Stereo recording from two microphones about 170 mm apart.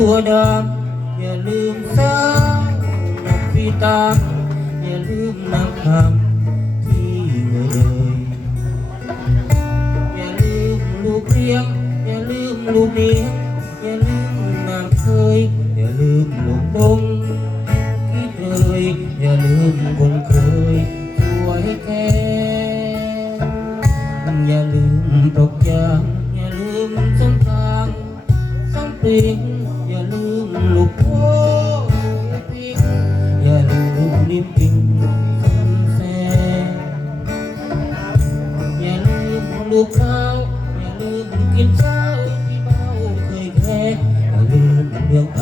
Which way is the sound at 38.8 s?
20° right (ahead or behind).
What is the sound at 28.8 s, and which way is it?
Music, 20° right (ahead or behind).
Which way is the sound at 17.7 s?
10° right (ahead or behind).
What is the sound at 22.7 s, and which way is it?
Music, 20° right (ahead or behind).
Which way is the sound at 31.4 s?
20° right (ahead or behind).